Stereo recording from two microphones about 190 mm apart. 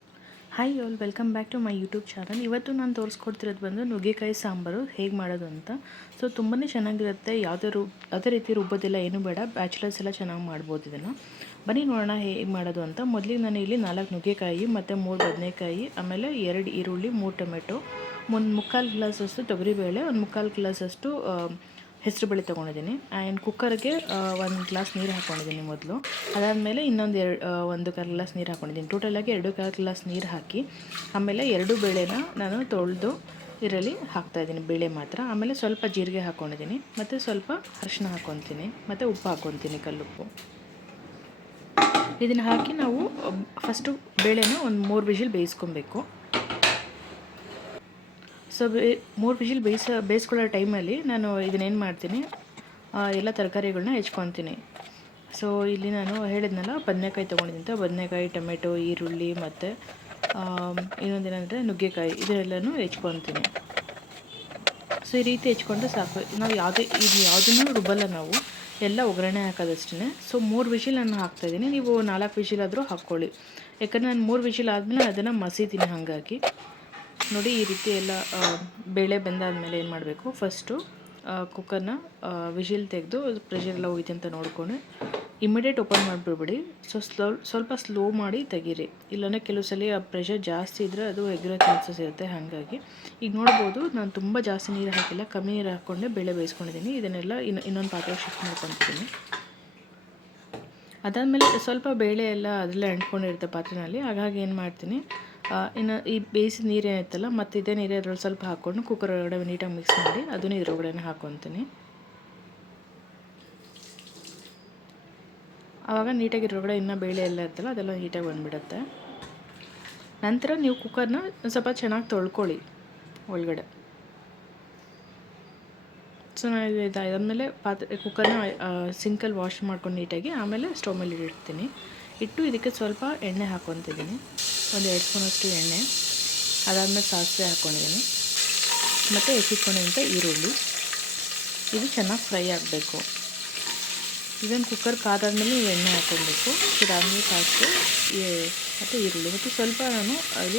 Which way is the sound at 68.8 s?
10° left (ahead or behind).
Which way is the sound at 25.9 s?
10° left (ahead or behind).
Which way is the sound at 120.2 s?
5° left (ahead or behind).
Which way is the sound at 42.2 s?
5° left (ahead or behind).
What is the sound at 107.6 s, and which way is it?
Speech, 5° left (ahead or behind).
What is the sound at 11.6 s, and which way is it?
Speech, 10° left (ahead or behind).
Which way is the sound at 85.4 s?
5° left (ahead or behind).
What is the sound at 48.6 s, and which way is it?
Speech, 5° left (ahead or behind).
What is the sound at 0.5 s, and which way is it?
Speech, 15° left (ahead or behind).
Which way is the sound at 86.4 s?
5° left (ahead or behind).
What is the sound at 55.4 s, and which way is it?
Speech, 10° left (ahead or behind).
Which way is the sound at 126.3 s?
Centre (ahead or behind).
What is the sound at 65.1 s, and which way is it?
Speech, 35° right (ahead or behind).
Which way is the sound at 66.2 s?
5° left (ahead or behind).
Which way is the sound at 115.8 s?
5° left (ahead or behind).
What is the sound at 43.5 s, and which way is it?
Speech, 5° left (ahead or behind).